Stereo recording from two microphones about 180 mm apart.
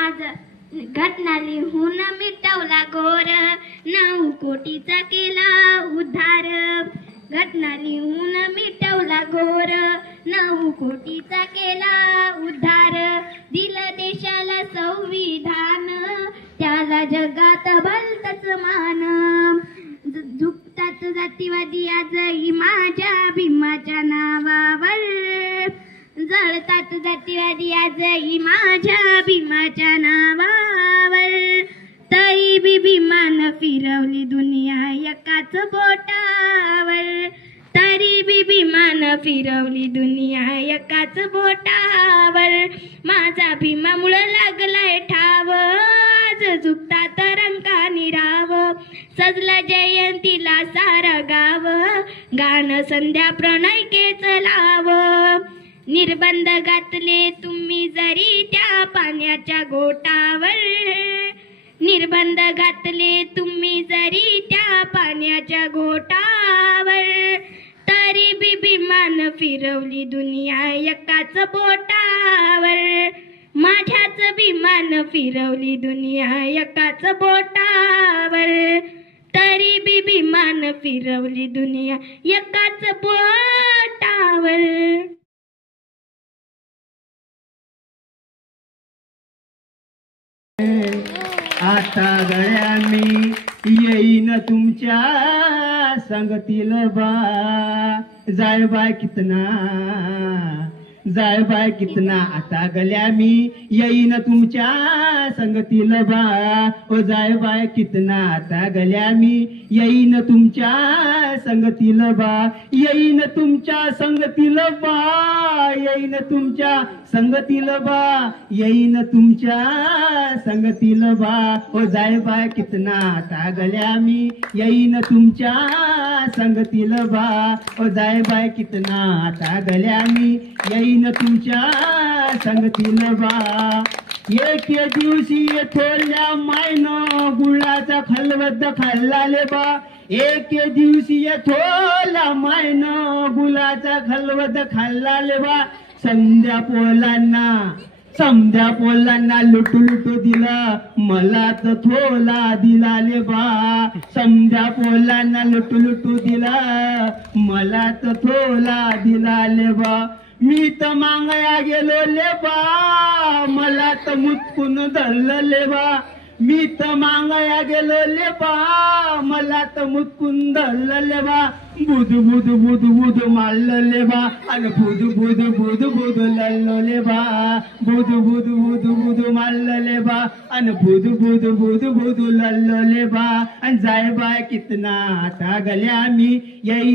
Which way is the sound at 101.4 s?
30° right (ahead or behind).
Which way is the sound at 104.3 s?
35° right (ahead or behind).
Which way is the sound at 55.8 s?
70° right (ahead or behind).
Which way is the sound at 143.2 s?
35° right (ahead or behind).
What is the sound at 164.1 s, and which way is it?
A man's voice, 40° right (ahead or behind).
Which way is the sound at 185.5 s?
35° right (ahead or behind).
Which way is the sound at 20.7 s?
55° right (ahead or behind).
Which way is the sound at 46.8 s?
70° right (ahead or behind).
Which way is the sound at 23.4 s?
50° right (ahead or behind).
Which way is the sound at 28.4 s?
65° right (ahead or behind).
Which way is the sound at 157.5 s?
35° right (ahead or behind).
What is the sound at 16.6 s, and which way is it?
Child singing, 45° right (ahead or behind).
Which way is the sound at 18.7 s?
55° right (ahead or behind).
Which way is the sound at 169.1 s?
30° right (ahead or behind).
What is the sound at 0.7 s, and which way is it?
A woman's voice, 10° right (ahead or behind).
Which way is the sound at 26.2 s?
55° right (ahead or behind).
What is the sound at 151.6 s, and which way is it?
Speech, 35° right (ahead or behind).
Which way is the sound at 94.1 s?
40° right (ahead or behind).